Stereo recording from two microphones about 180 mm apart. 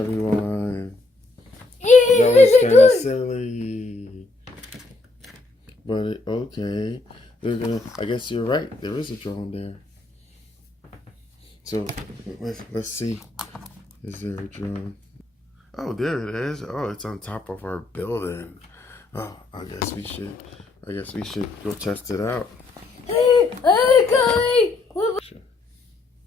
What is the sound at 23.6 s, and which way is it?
Speech, 25° left (ahead or behind).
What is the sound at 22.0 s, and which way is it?
Speech, 15° left (ahead or behind).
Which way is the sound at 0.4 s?
10° left (ahead or behind).